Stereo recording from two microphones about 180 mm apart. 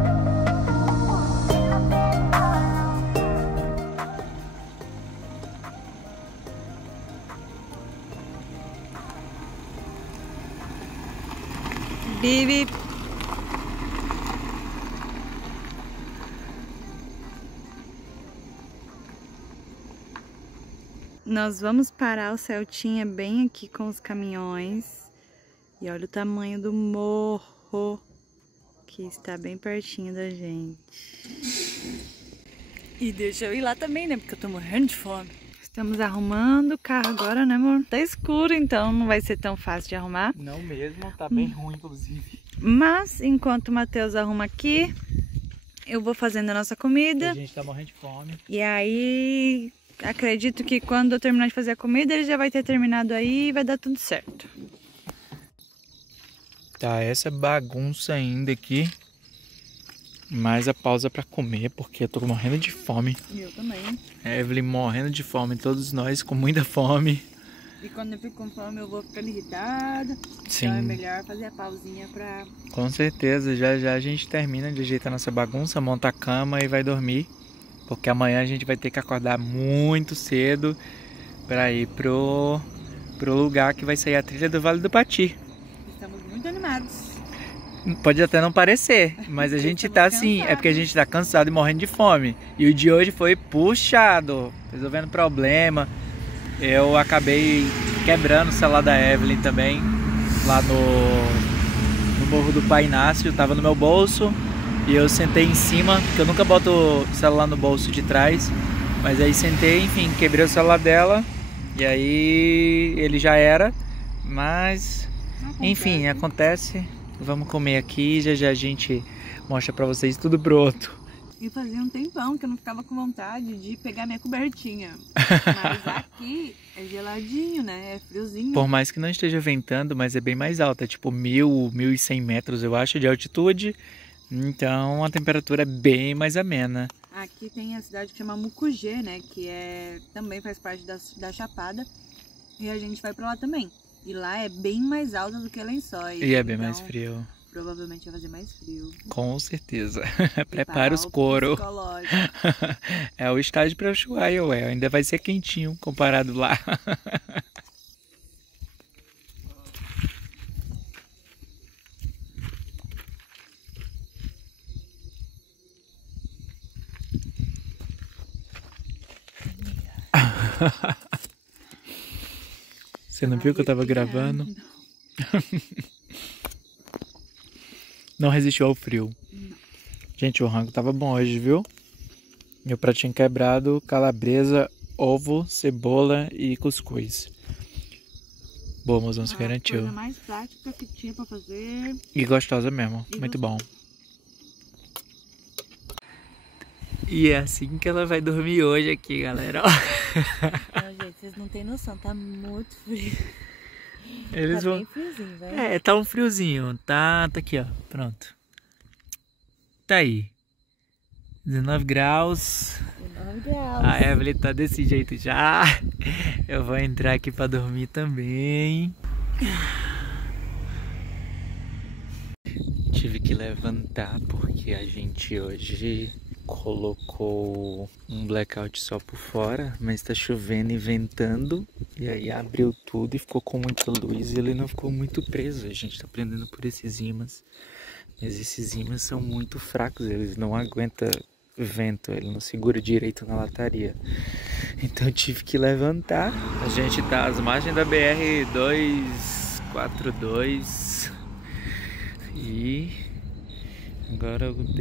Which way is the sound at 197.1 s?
Centre (ahead or behind).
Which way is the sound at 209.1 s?
5° right (ahead or behind).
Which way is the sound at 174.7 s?
5° right (ahead or behind).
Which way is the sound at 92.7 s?
15° left (ahead or behind).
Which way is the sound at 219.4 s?
10° right (ahead or behind).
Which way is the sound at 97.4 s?
55° left (ahead or behind).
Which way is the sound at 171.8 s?
15° right (ahead or behind).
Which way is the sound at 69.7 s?
15° left (ahead or behind).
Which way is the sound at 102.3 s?
10° left (ahead or behind).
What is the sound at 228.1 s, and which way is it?
Speech, 5° right (ahead or behind).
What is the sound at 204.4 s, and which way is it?
Speech, 5° left (ahead or behind).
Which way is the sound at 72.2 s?
15° left (ahead or behind).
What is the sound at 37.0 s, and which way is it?
Speech, 20° right (ahead or behind).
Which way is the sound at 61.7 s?
15° right (ahead or behind).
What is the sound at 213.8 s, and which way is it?
Speech, centre (ahead or behind).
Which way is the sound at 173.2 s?
15° right (ahead or behind).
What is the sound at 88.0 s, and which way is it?
Speech, 10° left (ahead or behind).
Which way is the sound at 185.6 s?
10° left (ahead or behind).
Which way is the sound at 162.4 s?
10° right (ahead or behind).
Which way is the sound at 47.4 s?
45° right (ahead or behind).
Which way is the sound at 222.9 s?
5° left (ahead or behind).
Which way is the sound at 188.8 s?
Centre (ahead or behind).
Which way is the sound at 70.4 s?
10° left (ahead or behind).